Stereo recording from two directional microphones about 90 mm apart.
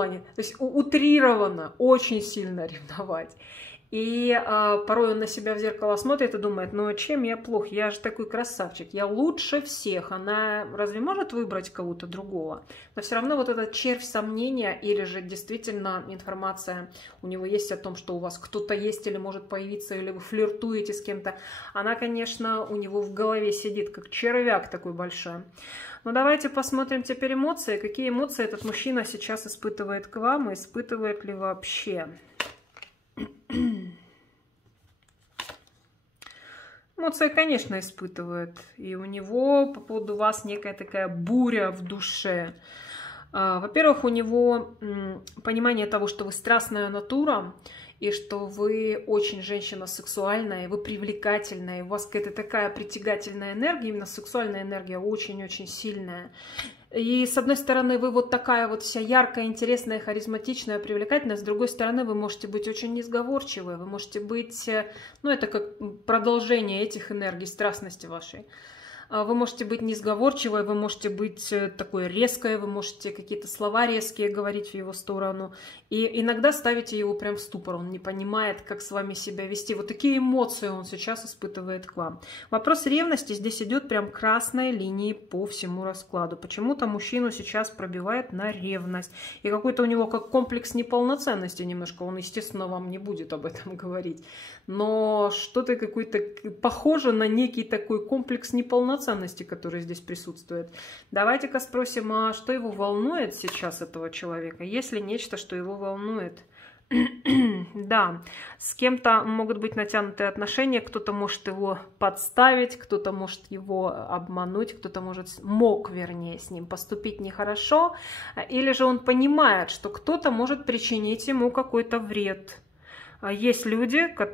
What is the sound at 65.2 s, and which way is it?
Speech, 65° left (ahead or behind).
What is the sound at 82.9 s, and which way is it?
Speech, 45° left (ahead or behind).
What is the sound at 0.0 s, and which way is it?
Speech, 45° left (ahead or behind).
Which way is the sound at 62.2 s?
50° left (ahead or behind).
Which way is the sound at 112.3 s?
40° left (ahead or behind).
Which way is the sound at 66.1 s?
75° left (ahead or behind).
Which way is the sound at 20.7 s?
40° left (ahead or behind).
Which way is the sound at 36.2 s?
30° left (ahead or behind).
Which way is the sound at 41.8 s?
30° left (ahead or behind).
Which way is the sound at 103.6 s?
15° left (ahead or behind).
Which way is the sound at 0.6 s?
25° left (ahead or behind).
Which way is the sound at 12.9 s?
35° left (ahead or behind).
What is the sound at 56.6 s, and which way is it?
Speech, 55° left (ahead or behind).